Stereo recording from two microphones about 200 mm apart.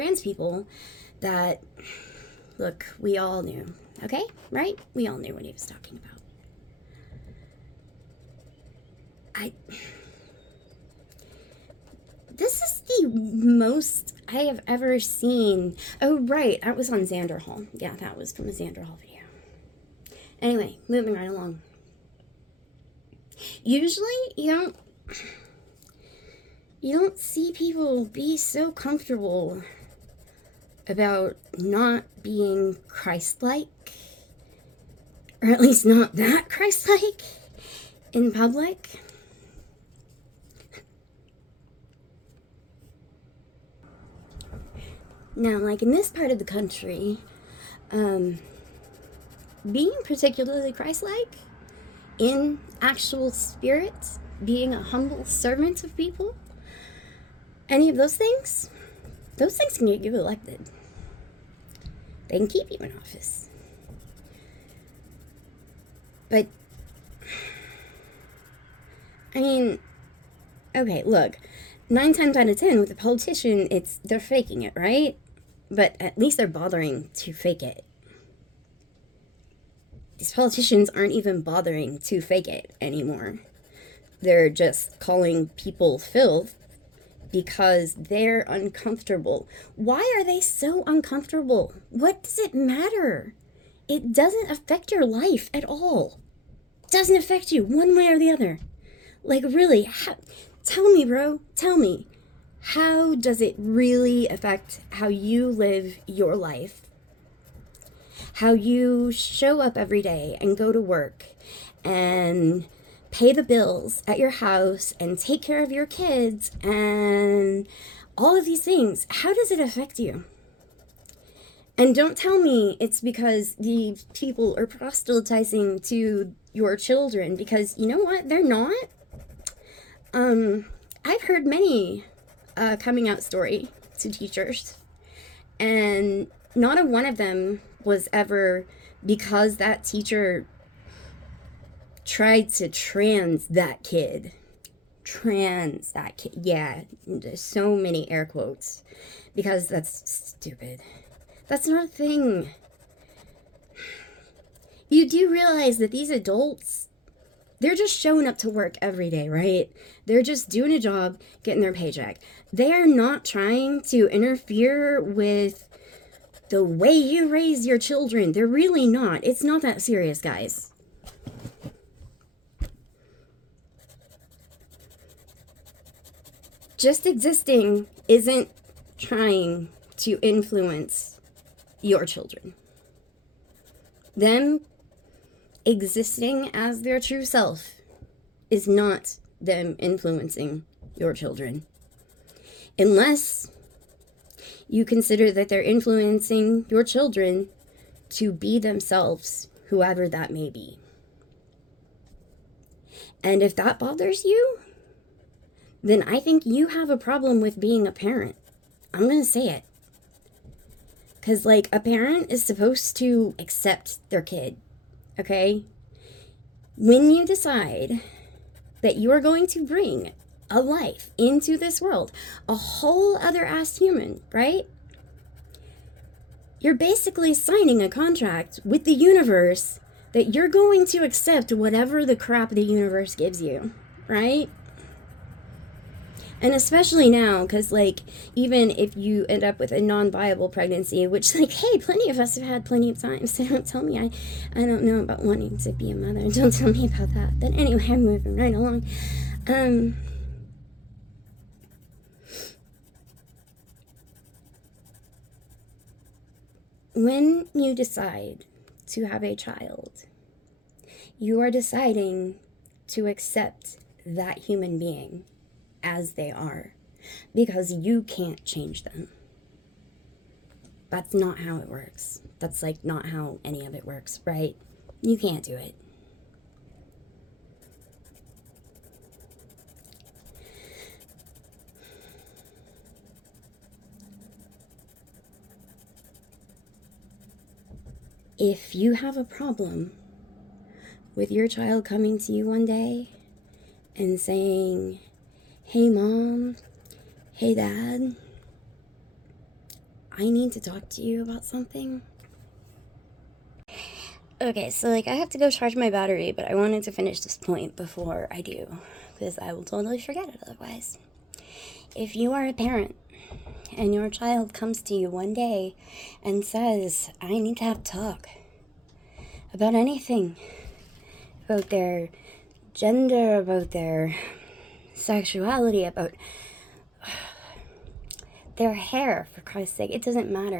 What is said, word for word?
trans people that, look, we all knew, okay? Right? We all knew what he was talking about. I... This is the most I have ever seen. Oh, right. That was on Xander Hall. Yeah, that was from a Xander Hall video. Anyway, moving right along. Usually, you don't... You don't see people be so comfortable about not being Christ-like, or at least not that Christ-like, in public. Now, like in this part of the country, um, being particularly Christ-like, in actual spirit, being a humble servant of people, any of those things, those things can get you elected. They can keep you in office. But, I mean, okay, look, nine times out of ten with a politician, it's, they're faking it, right? But at least they're bothering to fake it. These politicians aren't even bothering to fake it anymore. They're just calling people filth because they're uncomfortable. Why are they so uncomfortable? What does it matter? It doesn't affect your life at all. It doesn't affect you one way or the other. Like, really, how, tell me, bro, tell me. How does it really affect how you live your life? How you show up every day and go to work and pay the bills at your house and take care of your kids and all of these things. How does it affect you? And don't tell me it's because these people are proselytizing to your children, because you know what? They're not. Um, I've heard many uh, coming out story to teachers, and not a one of them was ever because that teacher tried to trans that kid. Trans that kid. Yeah, so many air quotes. Because that's stupid. That's not a thing. You do realize that these adults, they're just showing up to work every day, right? They're just doing a job, getting their paycheck. They are not trying to interfere with the way you raise your children. They're really not. It's not that serious, guys. Just existing isn't trying to influence your children. Them existing as their true self is not them influencing your children. Unless you consider that they're influencing your children to be themselves, whoever that may be. And if that bothers you, then I think you have a problem with being a parent. I'm going to say it. Because, like, a parent is supposed to accept their kid, okay? When you decide that you are going to bring a life into this world, a whole other ass human, right? You're basically signing a contract with the universe that you're going to accept whatever the crap the universe gives you, right? And especially now, because, like, even if you end up with a non-viable pregnancy, which, like, hey, plenty of us have had plenty of times, so don't tell me I, I don't know about wanting to be a mother. Don't tell me about that. But anyway, I'm moving right along. Um, when you decide to have a child, you are deciding to accept that human being as they are, because you can't change them. That's not how it works. That's like not how any of it works, right? You can't do it. If you have a problem with your child coming to you one day and saying, hey mom, hey dad, I need to talk to you about something. Okay, so like I have to go charge my battery, but I wanted to finish this point before I do, because I will totally forget it otherwise. If you are a parent and your child comes to you one day and says, I need to have a talk about anything, about their gender, about their sexuality, about their hair, for Christ's sake, it doesn't matter.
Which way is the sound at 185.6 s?
45° left (ahead or behind).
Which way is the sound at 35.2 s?
50° left (ahead or behind).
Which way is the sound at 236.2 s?
50° left (ahead or behind).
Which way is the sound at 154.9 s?
50° left (ahead or behind).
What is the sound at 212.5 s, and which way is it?
A woman's voice, 50° left (ahead or behind).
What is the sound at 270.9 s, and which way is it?
A woman's voice, 50° left (ahead or behind).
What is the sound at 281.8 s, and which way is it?
Music, 50° left (ahead or behind).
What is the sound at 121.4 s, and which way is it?
Speech, 50° left (ahead or behind).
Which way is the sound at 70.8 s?
50° left (ahead or behind).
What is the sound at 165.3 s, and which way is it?
Writing, 50° left (ahead or behind).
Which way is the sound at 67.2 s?
50° left (ahead or behind).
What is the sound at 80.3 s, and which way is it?
Speech, 50° left (ahead or behind).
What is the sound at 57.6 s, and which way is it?
Speech, 50° left (ahead or behind).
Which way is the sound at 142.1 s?
50° left (ahead or behind).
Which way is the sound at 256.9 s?
50° left (ahead or behind).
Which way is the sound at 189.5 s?
50° left (ahead or behind).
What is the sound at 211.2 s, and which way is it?
Speech, 50° left (ahead or behind).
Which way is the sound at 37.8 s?
45° left (ahead or behind).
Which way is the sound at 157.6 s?
50° left (ahead or behind).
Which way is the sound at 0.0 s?
45° left (ahead or behind).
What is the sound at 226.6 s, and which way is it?
A woman's voice, 50° left (ahead or behind).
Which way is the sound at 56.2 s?
50° left (ahead or behind).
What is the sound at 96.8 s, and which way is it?
A woman's voice, 50° left (ahead or behind).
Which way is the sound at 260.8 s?
50° left (ahead or behind).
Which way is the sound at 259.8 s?
50° left (ahead or behind).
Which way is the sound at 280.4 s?
50° left (ahead or behind).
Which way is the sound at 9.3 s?
45° left (ahead or behind).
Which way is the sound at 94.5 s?
50° left (ahead or behind).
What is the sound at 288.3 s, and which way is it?
Speech, 50° left (ahead or behind).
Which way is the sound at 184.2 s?
50° left (ahead or behind).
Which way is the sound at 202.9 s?
50° left (ahead or behind).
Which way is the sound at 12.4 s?
45° left (ahead or behind).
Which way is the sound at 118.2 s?
50° left (ahead or behind).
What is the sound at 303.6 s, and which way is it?
A woman's voice, 5° right (ahead or behind).